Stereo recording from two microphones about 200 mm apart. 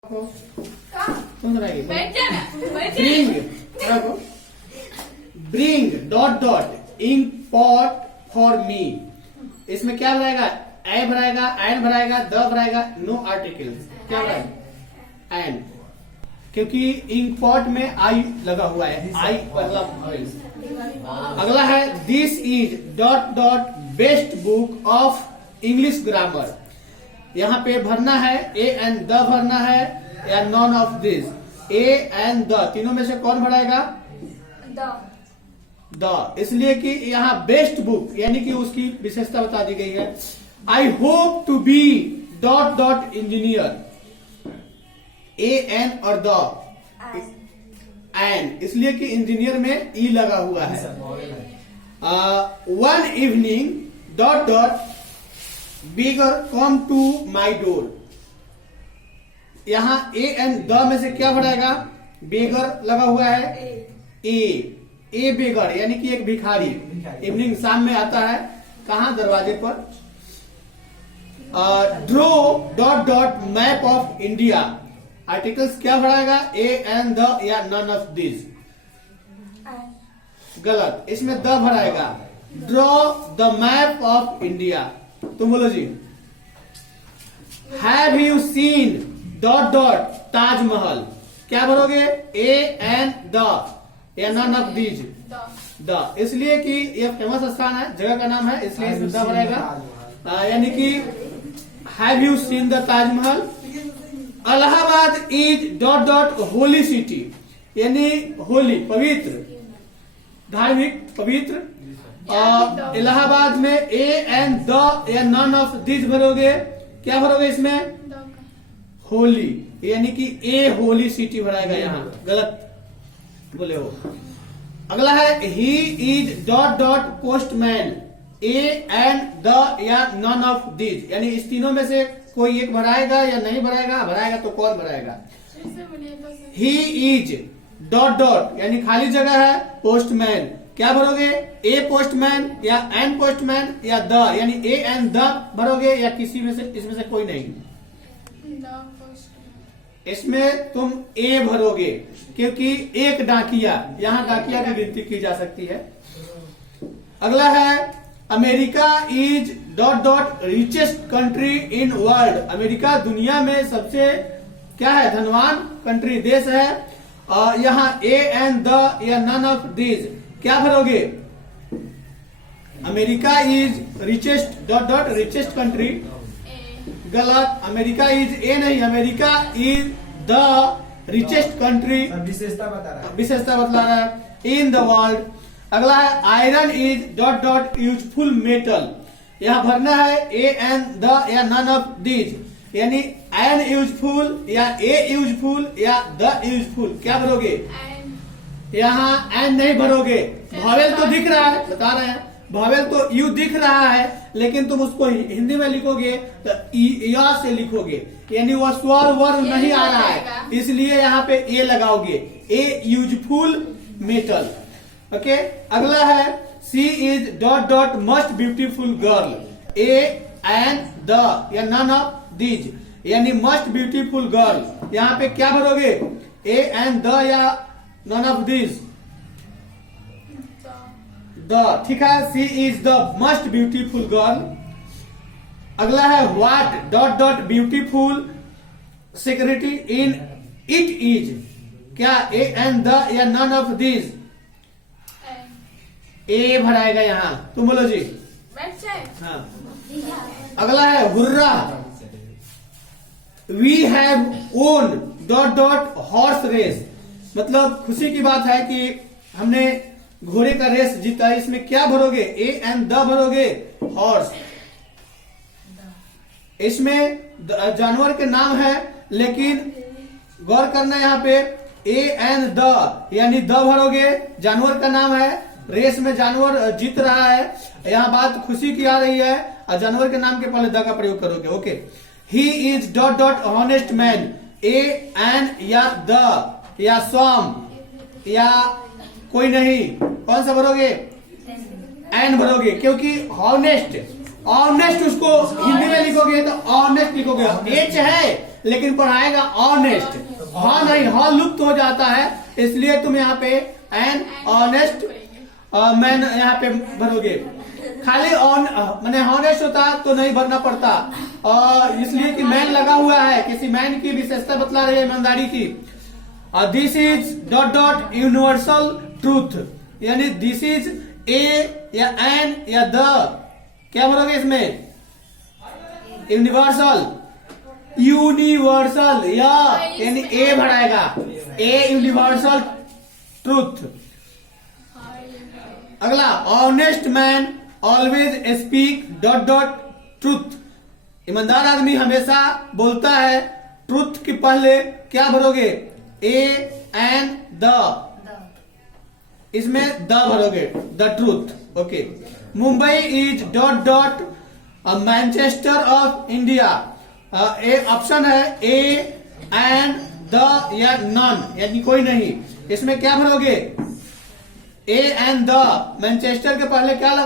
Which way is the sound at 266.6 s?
55° left (ahead or behind).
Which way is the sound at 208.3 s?
55° left (ahead or behind).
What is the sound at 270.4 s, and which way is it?
Speech, 55° left (ahead or behind).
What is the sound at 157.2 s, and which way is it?
Speech, 55° left (ahead or behind).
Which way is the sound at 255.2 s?
55° left (ahead or behind).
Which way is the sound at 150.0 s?
55° left (ahead or behind).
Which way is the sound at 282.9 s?
55° left (ahead or behind).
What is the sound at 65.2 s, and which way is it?
Speech, 55° left (ahead or behind).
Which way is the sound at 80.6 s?
55° left (ahead or behind).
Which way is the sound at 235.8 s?
55° left (ahead or behind).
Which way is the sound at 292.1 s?
55° left (ahead or behind).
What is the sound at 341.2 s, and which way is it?
Speech, 55° left (ahead or behind).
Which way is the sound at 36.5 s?
55° left (ahead or behind).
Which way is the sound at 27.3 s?
50° left (ahead or behind).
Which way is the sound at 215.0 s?
55° left (ahead or behind).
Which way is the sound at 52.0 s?
55° left (ahead or behind).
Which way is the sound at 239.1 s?
60° left (ahead or behind).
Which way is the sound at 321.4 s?
55° left (ahead or behind).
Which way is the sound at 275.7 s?
55° left (ahead or behind).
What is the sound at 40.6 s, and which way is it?
Speech, 55° left (ahead or behind).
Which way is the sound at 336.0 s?
55° left (ahead or behind).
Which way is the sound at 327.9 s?
55° left (ahead or behind).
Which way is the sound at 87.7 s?
55° left (ahead or behind).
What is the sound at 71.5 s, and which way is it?
Speech, 55° left (ahead or behind).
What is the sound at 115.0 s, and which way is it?
Speech, 55° left (ahead or behind).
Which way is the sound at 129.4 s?
55° left (ahead or behind).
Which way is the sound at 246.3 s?
55° left (ahead or behind).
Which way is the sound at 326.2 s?
55° left (ahead or behind).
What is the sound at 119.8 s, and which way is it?
Speech, 55° left (ahead or behind).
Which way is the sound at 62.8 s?
55° left (ahead or behind).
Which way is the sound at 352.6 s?
55° left (ahead or behind).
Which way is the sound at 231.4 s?
55° left (ahead or behind).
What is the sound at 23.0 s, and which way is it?
Speech, 55° left (ahead or behind).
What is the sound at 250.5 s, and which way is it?
Speech, 55° left (ahead or behind).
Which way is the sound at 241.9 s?
60° left (ahead or behind).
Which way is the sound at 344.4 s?
60° left (ahead or behind).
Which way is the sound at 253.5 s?
50° left (ahead or behind).